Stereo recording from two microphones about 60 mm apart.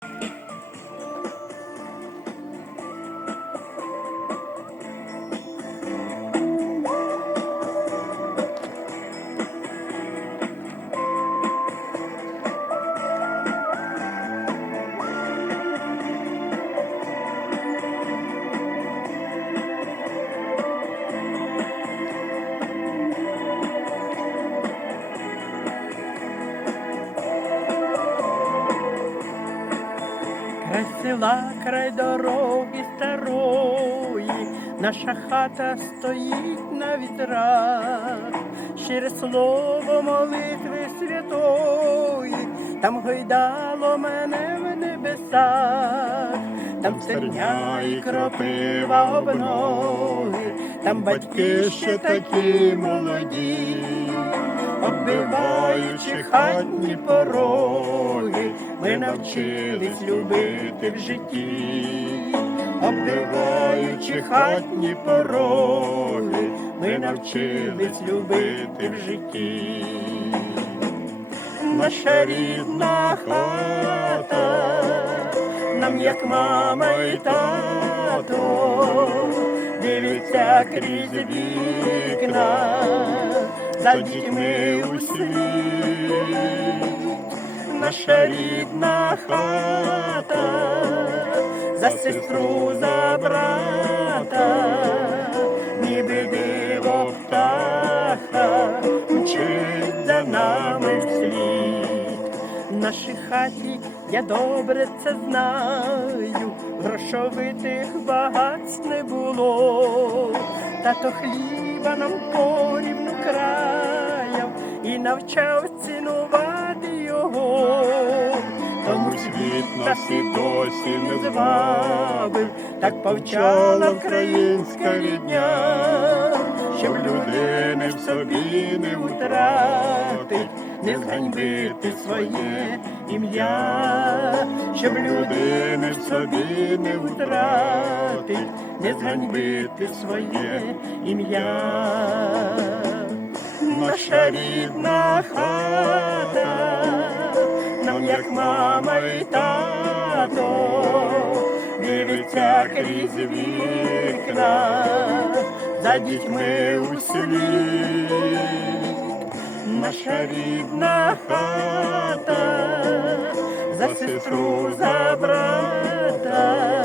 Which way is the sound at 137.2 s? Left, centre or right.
Right.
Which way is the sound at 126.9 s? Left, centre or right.
Left.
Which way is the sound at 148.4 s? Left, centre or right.
Right.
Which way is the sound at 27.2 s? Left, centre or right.
Left.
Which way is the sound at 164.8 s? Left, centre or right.
Right.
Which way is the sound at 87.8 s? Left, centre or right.
Right.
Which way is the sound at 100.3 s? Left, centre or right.
Right.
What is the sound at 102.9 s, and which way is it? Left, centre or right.
Music, right.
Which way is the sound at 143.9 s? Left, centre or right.
Right.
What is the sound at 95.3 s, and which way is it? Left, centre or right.
Music, left.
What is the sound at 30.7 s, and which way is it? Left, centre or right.
Music, right.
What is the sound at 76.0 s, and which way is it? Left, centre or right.
Music, right.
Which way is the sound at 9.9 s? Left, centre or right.
Left.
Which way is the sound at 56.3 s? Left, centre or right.
Right.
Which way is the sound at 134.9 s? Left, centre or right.
Left.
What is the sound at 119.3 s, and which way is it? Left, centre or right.
Speech, left.